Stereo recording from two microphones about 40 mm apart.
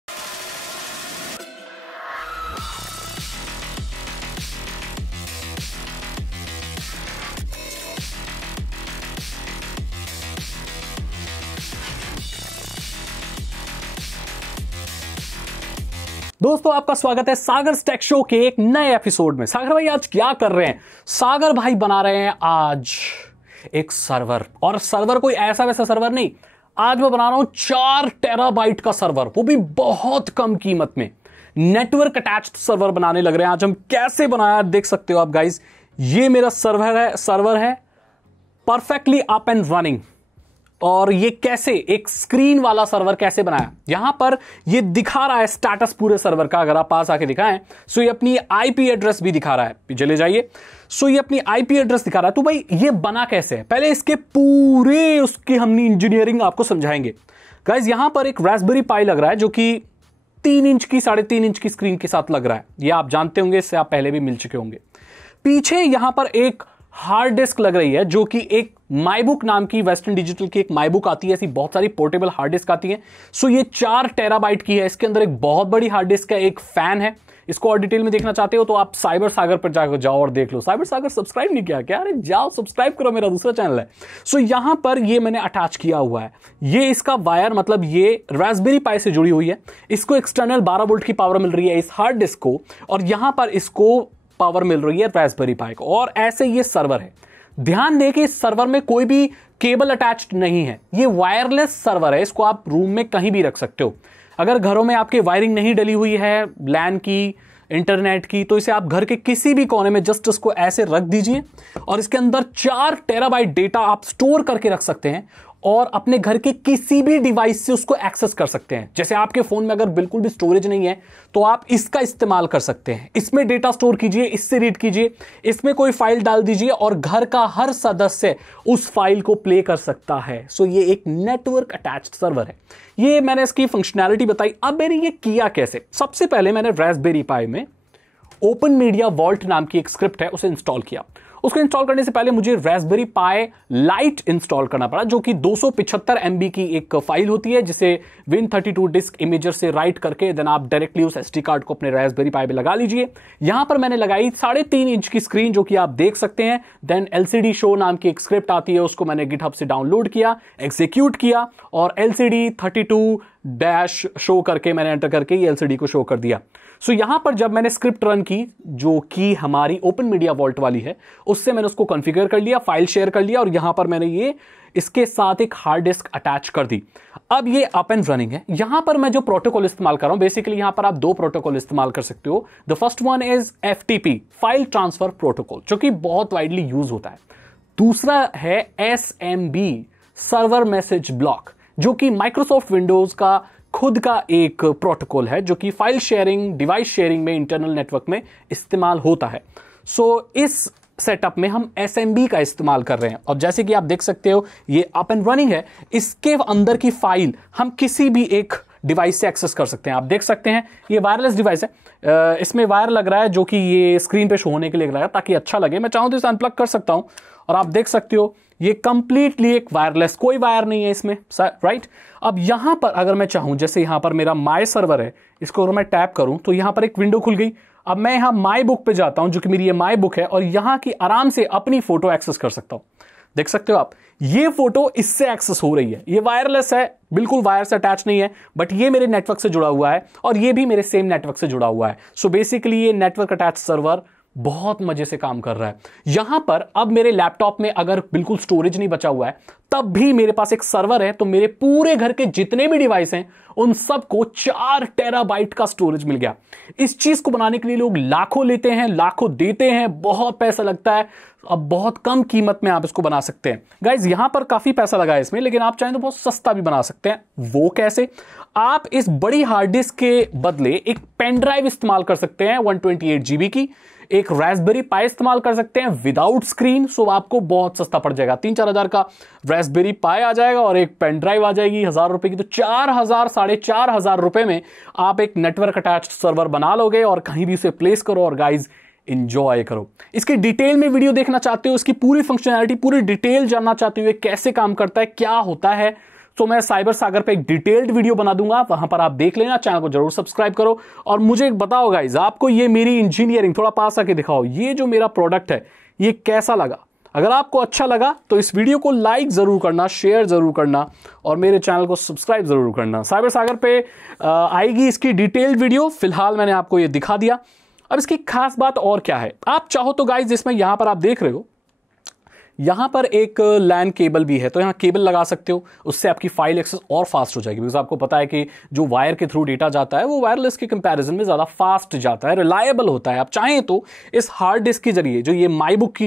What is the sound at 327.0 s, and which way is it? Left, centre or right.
Speech, right.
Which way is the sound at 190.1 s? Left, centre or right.
Right.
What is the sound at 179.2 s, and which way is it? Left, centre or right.
A woman's voice, right.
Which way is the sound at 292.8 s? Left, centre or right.
Centre.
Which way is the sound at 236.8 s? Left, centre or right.
Right.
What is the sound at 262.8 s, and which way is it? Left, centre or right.
Speech, centre.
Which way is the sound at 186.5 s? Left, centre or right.
Right.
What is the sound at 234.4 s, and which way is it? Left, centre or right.
Speech, right.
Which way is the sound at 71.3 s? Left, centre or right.
Right.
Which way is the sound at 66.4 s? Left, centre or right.
Right.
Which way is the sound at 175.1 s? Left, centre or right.
Right.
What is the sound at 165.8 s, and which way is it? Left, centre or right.
Speech, right.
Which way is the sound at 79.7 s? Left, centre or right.
Right.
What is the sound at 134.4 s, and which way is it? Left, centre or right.
Speech, right.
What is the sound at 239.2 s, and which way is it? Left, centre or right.
Speech, right.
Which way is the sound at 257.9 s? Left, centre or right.
Right.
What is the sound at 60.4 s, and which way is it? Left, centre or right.
A man's voice, right.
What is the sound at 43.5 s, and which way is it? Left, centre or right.
Speech, centre.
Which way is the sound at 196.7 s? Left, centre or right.
Right.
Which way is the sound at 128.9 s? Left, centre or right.
Right.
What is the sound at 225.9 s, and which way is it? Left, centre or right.
Speech, right.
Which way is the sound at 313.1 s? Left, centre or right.
Right.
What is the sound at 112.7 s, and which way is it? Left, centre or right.
Speech, right.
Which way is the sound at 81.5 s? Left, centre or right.
Right.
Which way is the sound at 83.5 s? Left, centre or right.
Centre.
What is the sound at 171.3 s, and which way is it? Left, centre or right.
Speech, right.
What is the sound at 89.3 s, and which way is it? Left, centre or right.
Speech, right.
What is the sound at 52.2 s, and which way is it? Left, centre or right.
Speech, right.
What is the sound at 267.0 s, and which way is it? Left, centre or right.
Speech, right.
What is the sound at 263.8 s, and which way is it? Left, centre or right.
Speech, right.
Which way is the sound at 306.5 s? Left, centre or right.
Right.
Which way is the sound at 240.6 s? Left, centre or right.
Right.